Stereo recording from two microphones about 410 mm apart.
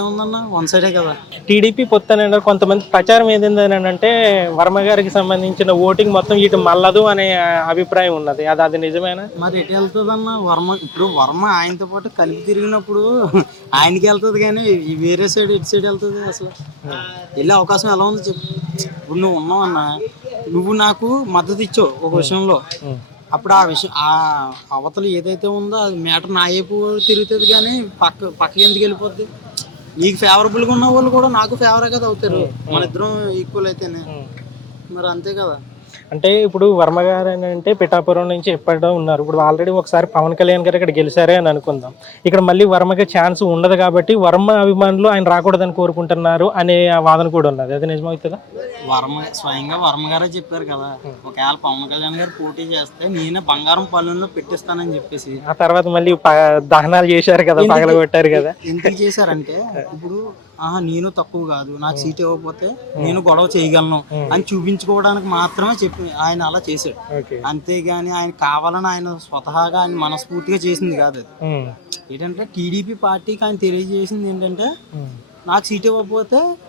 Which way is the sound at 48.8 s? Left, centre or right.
Right.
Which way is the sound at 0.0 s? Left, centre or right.
Right.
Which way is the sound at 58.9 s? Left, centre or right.
Right.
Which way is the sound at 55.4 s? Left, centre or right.
Centre.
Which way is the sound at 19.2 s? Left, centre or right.
Right.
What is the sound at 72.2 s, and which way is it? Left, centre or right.
Speech, right.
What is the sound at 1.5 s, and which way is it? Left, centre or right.
Speech, centre.